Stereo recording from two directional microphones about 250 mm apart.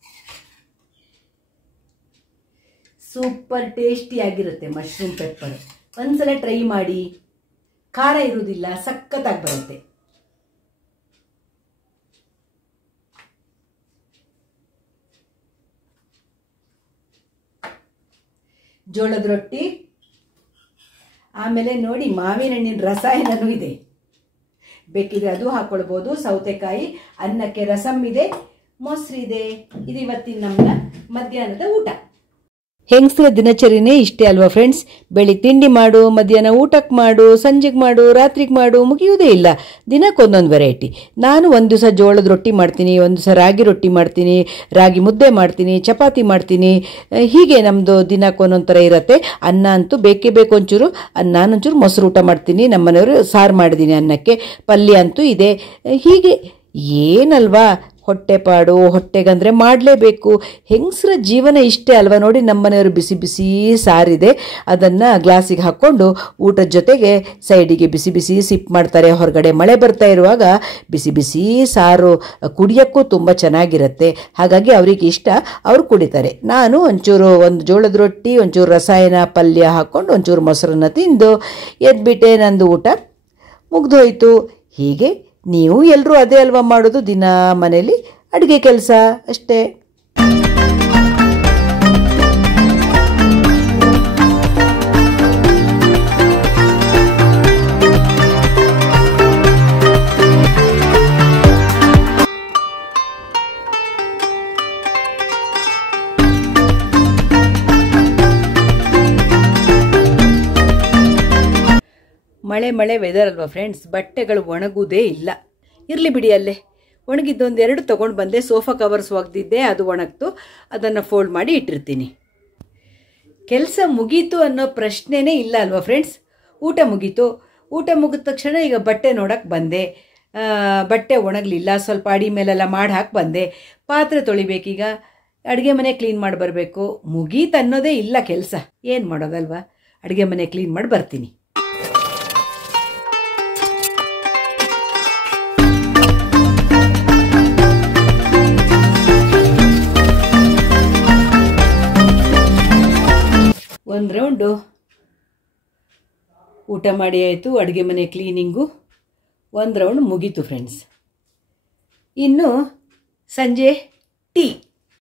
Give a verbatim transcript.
Super tasty ಆಗಿರುತ್ತೆ mushroom pepper. ಒಂದ್ಸಲ try ಮಾಡಿ, ಖಾರ ಇರುವುದಿಲ್ಲ, ಸಖತ್ತಾಗಿ ಬರುತ್ತೆ. ಜೋಳದ ರೊಟ್ಟಿ, ಆಮೇಲೆ ನೋಡಿ ಮಾವಿನ ಹಣ್ಣಿನ ರಸಾಯನನೂ ಇದೆ, ಬೇಕಿದ್ರೆ ಅದು ಹಾಕೊಳ್ಬೋದು. ಸೌತೆಕಾಯಿ, ಅನ್ನಕ್ಕೆ ರಸಮ್ ಇದೆ, ಮೊಸರಿದೆ. ಇದು ಇವತ್ತಿನ ನಮ್ಮ ಮಧ್ಯಾಹ್ನದ ಊಟ. ಹೆಂಗಸರ ದಿನಚರಿನೇ ಇಷ್ಟೇ ಅಲ್ವಾ ಫ್ರೆಂಡ್ಸ್? ಬೆಳಿಗ್ಗೆ ತಿಂಡಿ ಮಾಡು, ಮಧ್ಯಾಹ್ನ ಊಟಕ್ಕೆ ಮಾಡು, ಸಂಜೆಗೆ ಮಾಡು, ರಾತ್ರಿಗೆ ಮಾಡು, ಮುಗಿಯುವುದೇ ಇಲ್ಲ. ದಿನಕ್ಕೊಂದೊಂದು ವೆರೈಟಿ. ನಾನು ಒಂದು ದಿವಸ ಜೋಳದ ರೊಟ್ಟಿ ಮಾಡ್ತೀನಿ, ಒಂದು ದಿವಸ ರಾಗಿ ರೊಟ್ಟಿ ಮಾಡ್ತೀನಿ, ರಾಗಿ ಮುದ್ದೆ ಮಾಡ್ತೀನಿ, ಚಪಾತಿ ಮಾಡ್ತೀನಿ. ಹೀಗೆ ನಮ್ಮದು ದಿನಕ್ಕೊಂದೊಂದು ಥರ ಇರುತ್ತೆ. ಅನ್ನ ಅಂತೂ ಬೇಕೇ ಬೇಕು ಒಂಚೂರು. ನಾನೊಂಚೂರು ಮೊಸರು ಊಟ ಮಾಡ್ತೀನಿ, ನಮ್ಮ ಮನೆಯವರು ಸಾರು ಮಾಡಿದ್ದೀನಿ ಅನ್ನಕ್ಕೆ, ಪಲ್ಯ ಅಂತೂ ಇದೆ. ಹೀಗೆ ಏನಲ್ವಾ, ಹೊಟ್ಟೆಪಾಡು, ಹೊಟ್ಟೆಗಂದರೆ ಮಾಡಲೇಬೇಕು. ಹೆಂಗಸರ ಜೀವನ ಇಷ್ಟೇ ಅಲ್ವಾ? ನೋಡಿ ನಮ್ಮನೆಯವರು ಬಿಸಿ ಬಿಸಿ ಸಾರಿದೆ, ಅದನ್ನು ಗ್ಲಾಸಿಗೆ ಹಾಕ್ಕೊಂಡು ಊಟದ ಜೊತೆಗೆ ಸೈಡಿಗೆ ಬಿಸಿ ಬಿಸಿ ಸಿಪ್ ಮಾಡ್ತಾರೆ. ಹೊರಗಡೆ ಮಳೆ ಬರ್ತಾ ಇರುವಾಗ ಬಿಸಿ ಬಿಸಿ ಸಾರು ಕುಡಿಯೋಕ್ಕೂ ತುಂಬ ಚೆನ್ನಾಗಿರುತ್ತೆ. ಹಾಗಾಗಿ ಅವರಿಗೆ ಇಷ್ಟ, ಅವರು ಕುಡಿತಾರೆ. ನಾನು ಒಂಚೂರು ಒಂದು ಜೋಳದ ರೊಟ್ಟಿ, ಒಂಚೂರು ರಸಾಯನ ಪಲ್ಯ ಹಾಕ್ಕೊಂಡು ಒಂಚೂರು ಮೊಸರನ್ನು ತಿಂದು ಎದ್ಬಿಟ್ಟೆ. ನಂದು ಊಟ ಮುಗ್ದೋಯ್ತು. ಹೀಗೆ ನೀವು ಎಲ್ಲರೂ ಅದೇ ಅಲ್ವಾ ಮಾಡೋದು? ದಿನ ಮನೇಲಿ ಅಡುಗೆ ಕೆಲಸ ಅಷ್ಟೇ. ಮಳೆ ಮಳೆ ವೆದರ್ ಅಲ್ವಾ ಫ್ರೆಂಡ್ಸ್? ಬಟ್ಟೆಗಳು ಒಣಗುವುದೇ ಇಲ್ಲ. ಇರಲಿ ಬಿಡಿ, ಅಲ್ಲೇ ಒಣಗಿದ್ದೊಂದೆರಡು ತೊಗೊಂಡು ಬಂದೆ. ಸೋಫಾ ಕವರ್ಸ್ ಒಗೆದಿದ್ದೆ, ಅದು ಒಣಗ್ತು, ಅದನ್ನು ಫೋಲ್ಡ್ ಮಾಡಿ ಇಟ್ಟಿರ್ತೀನಿ. ಕೆಲಸ ಮುಗೀತು ಅನ್ನೋ ಪ್ರಶ್ನೆನೇ ಇಲ್ಲ ಅಲ್ವಾ ಫ್ರೆಂಡ್ಸ್? ಊಟ ಮುಗೀತು. ಊಟ ಮುಗಿದ ತಕ್ಷಣ ಈಗ ಬಟ್ಟೆ ನೋಡೋಕ್ಕೆ ಬಂದೆ. ಬಟ್ಟೆ ಒಣಗಲಿಲ್ಲ, ಸ್ವಲ್ಪ ಅಡಿ ಮೇಲೆಲ್ಲ ಮಾಡಿ ಹಾಕಿ ಬಂದೆ. ಪಾತ್ರೆ ತೊಳಿಬೇಕೀಗ, ಅಡುಗೆ ಮನೆ ಕ್ಲೀನ್ ಮಾಡಿ ಬರಬೇಕು. ಮುಗೀತು ಅನ್ನೋದೇ ಇಲ್ಲ ಕೆಲಸ. ಏನು ಮಾಡೋದಲ್ವಾ? ಅಡುಗೆ ಮನೆ ಕ್ಲೀನ್ ಮಾಡಿ ಬರ್ತೀನಿ. ಒಂದು ರೌಂಡು ಊಟ ಮಾಡಿ ಆಯಿತು, ಅಡುಗೆ ಮನೆ ಕ್ಲೀನಿಂಗು ಒಂದು ರೌಂಡ್ ಮುಗೀತು ಫ್ರೆಂಡ್ಸ್. ಇನ್ನು ಸಂಜೆ ಟೀ.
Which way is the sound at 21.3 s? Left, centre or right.
Centre.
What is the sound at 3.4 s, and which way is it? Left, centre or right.
A woman's voice, centre.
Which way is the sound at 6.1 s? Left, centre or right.
Centre.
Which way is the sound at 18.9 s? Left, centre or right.
Centre.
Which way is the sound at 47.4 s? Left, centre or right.
Right.